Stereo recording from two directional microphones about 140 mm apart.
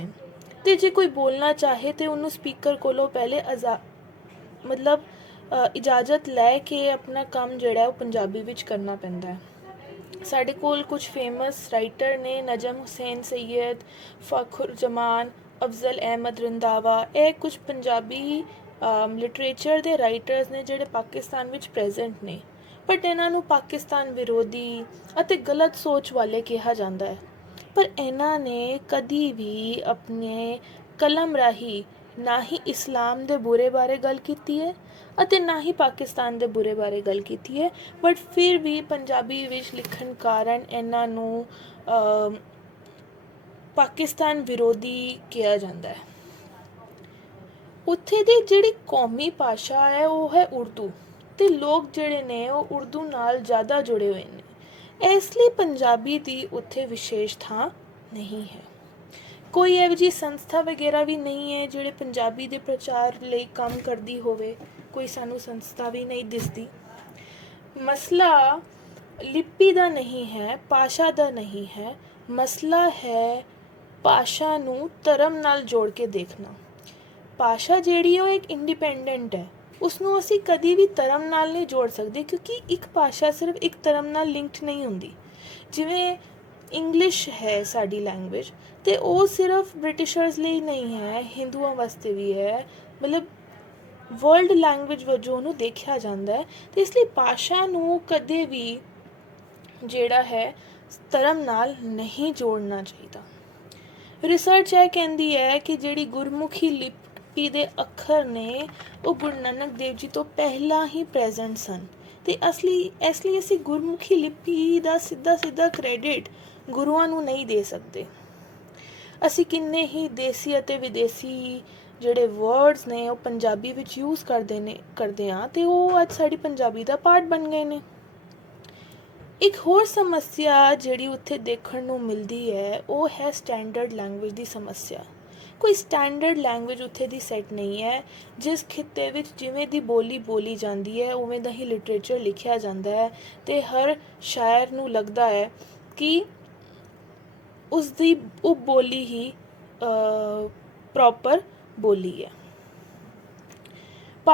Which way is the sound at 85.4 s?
40° left (ahead or behind).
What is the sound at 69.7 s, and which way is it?
A woman's voice, 45° left (ahead or behind).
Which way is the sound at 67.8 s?
40° left (ahead or behind).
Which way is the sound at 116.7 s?
40° left (ahead or behind).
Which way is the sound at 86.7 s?
40° left (ahead or behind).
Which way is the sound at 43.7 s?
45° left (ahead or behind).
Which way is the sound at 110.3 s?
50° left (ahead or behind).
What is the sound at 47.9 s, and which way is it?
A woman's voice, 40° left (ahead or behind).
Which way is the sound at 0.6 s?
30° left (ahead or behind).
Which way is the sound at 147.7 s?
40° left (ahead or behind).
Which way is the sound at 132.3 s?
40° left (ahead or behind).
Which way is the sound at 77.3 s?
40° left (ahead or behind).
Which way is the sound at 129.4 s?
40° left (ahead or behind).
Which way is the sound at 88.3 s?
35° left (ahead or behind).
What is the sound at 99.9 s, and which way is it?
A woman's voice, 40° left (ahead or behind).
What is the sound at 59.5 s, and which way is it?
A woman's voice, 40° left (ahead or behind).